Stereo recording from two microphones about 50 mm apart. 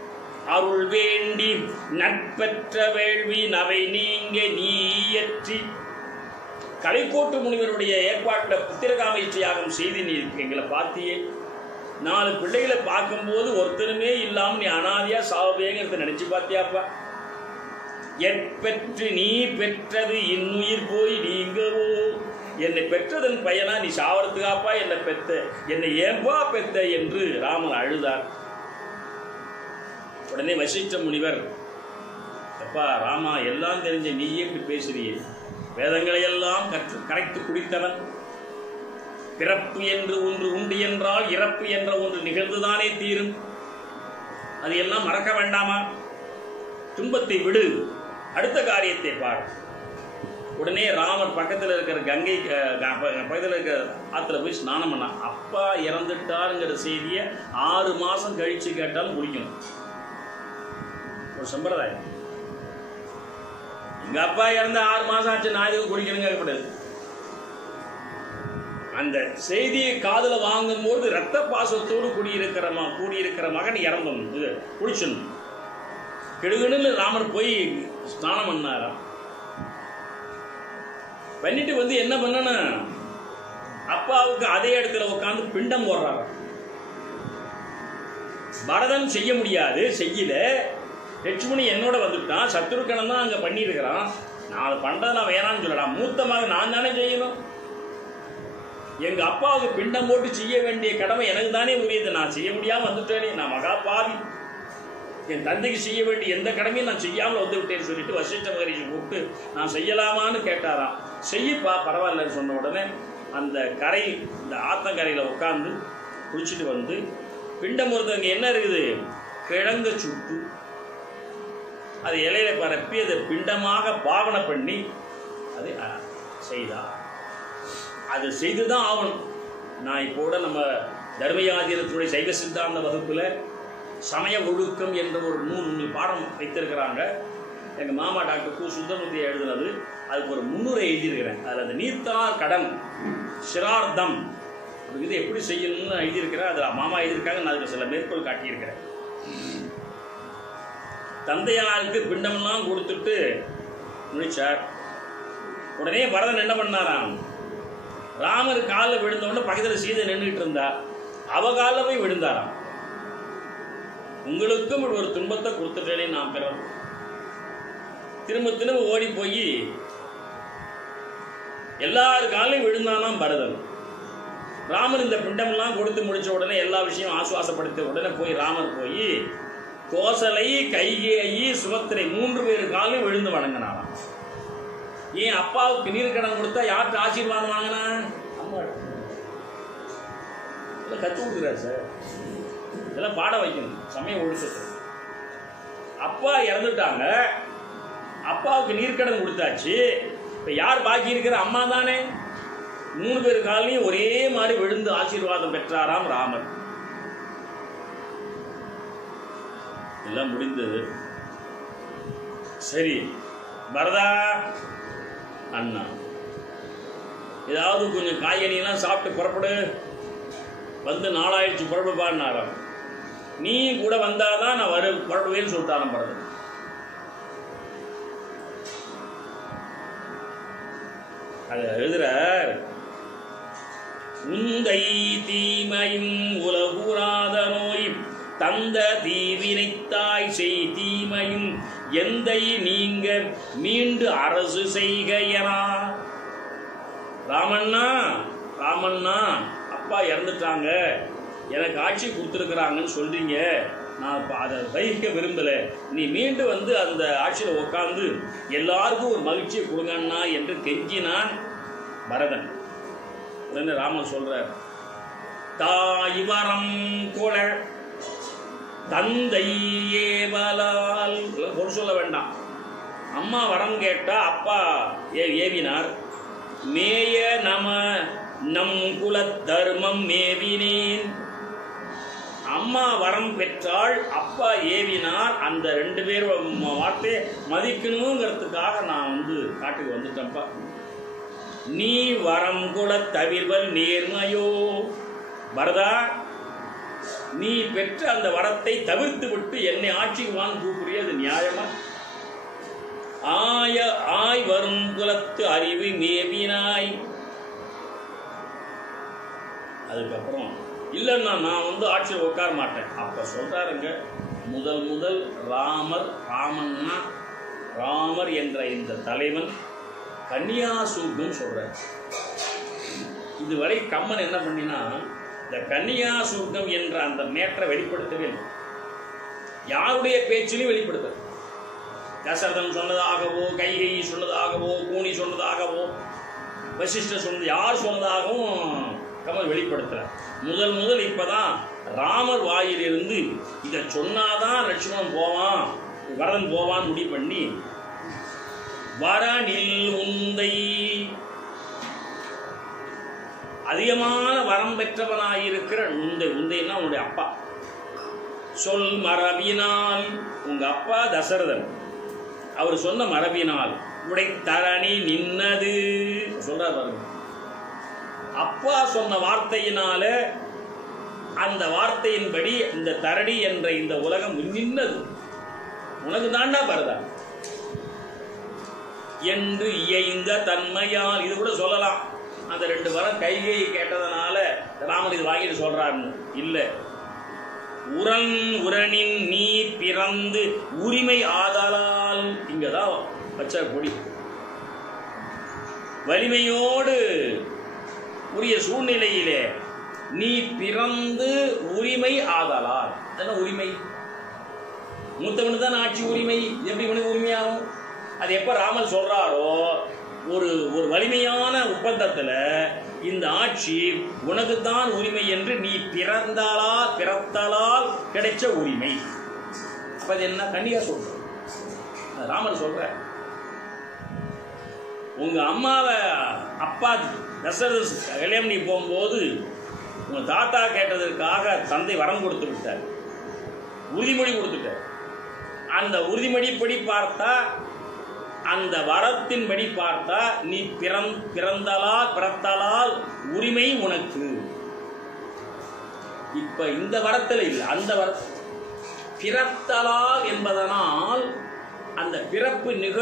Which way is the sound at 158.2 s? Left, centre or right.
Centre.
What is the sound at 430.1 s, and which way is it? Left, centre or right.
A man's voice, centre.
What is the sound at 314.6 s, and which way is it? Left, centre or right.
Speech, centre.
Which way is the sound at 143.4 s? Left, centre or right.
Centre.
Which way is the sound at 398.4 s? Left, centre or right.
Centre.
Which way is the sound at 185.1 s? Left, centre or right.
Centre.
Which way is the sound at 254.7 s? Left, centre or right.
Right.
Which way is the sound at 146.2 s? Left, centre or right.
Centre.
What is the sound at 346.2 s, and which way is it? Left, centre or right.
A man's voice, centre.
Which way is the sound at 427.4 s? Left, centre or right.
Centre.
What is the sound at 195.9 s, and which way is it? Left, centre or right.
A man's voice, centre.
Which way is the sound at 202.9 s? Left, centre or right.
Centre.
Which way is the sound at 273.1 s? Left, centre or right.
Centre.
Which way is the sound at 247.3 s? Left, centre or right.
Right.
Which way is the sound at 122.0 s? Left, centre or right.
Centre.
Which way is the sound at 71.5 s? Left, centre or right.
Centre.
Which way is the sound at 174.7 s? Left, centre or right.
Centre.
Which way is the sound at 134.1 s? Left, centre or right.
Centre.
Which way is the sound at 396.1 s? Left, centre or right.
Centre.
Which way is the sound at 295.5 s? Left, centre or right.
Centre.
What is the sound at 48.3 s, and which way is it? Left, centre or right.
A man's voice, centre.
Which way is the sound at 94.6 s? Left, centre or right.
Centre.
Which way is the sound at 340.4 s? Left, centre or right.
Centre.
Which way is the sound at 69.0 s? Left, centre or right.
Centre.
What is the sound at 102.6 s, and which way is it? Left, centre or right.
A man's voice, centre.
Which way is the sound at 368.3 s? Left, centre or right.
Centre.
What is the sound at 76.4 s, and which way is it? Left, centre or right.
A man's voice, centre.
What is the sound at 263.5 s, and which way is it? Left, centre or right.
A man's voice, centre.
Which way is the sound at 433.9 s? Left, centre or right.
Centre.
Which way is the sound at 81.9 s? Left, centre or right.
Right.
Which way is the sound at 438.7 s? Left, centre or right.
Centre.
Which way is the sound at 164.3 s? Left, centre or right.
Centre.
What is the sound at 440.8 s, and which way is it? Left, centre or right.
A man's voice, centre.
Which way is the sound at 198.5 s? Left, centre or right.
Centre.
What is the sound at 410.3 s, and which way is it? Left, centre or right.
A man's voice, centre.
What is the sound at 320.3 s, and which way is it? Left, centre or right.
Speech, centre.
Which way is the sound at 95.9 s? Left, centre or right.
Right.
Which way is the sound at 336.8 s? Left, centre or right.
Centre.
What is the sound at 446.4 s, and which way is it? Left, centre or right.
A man's voice, centre.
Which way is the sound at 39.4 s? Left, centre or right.
Centre.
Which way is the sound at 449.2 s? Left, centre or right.
Centre.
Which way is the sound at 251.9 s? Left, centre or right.
Centre.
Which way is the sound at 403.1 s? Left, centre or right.
Centre.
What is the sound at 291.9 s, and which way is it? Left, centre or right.
A man's voice, centre.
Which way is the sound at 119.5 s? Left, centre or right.
Centre.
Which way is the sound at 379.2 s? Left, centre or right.
Centre.